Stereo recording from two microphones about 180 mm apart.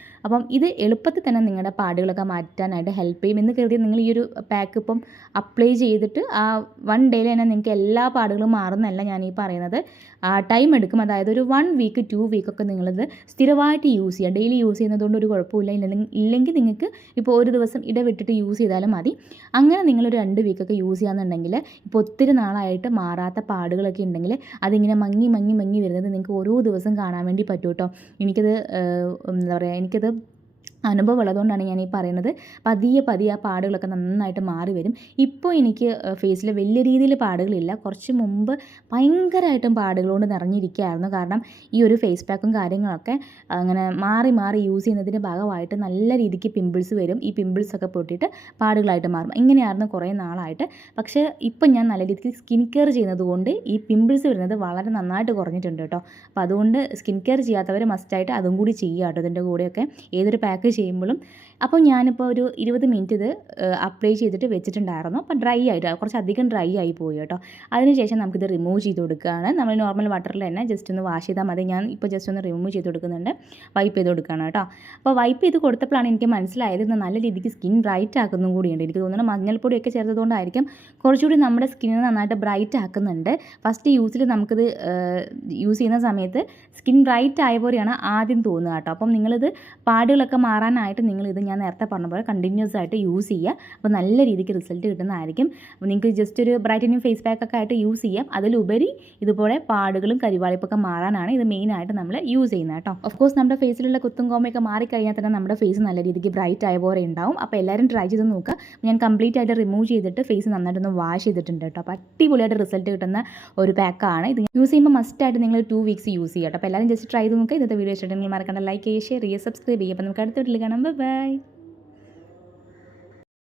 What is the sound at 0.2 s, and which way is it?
A woman's voice, 15° right (ahead or behind).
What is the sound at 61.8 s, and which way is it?
A woman's voice, 20° right (ahead or behind).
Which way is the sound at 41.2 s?
15° right (ahead or behind).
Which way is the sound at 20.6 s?
20° right (ahead or behind).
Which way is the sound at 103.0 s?
20° right (ahead or behind).